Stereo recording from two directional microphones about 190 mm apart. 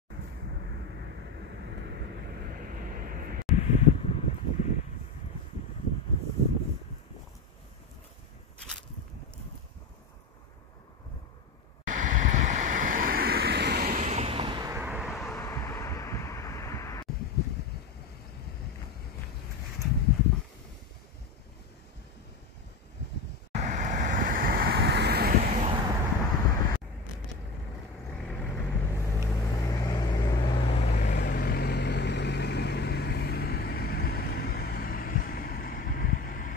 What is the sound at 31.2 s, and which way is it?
Vehicle, 50° left (ahead or behind).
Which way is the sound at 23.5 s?
40° right (ahead or behind).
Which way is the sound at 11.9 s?
40° right (ahead or behind).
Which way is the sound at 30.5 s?
40° left (ahead or behind).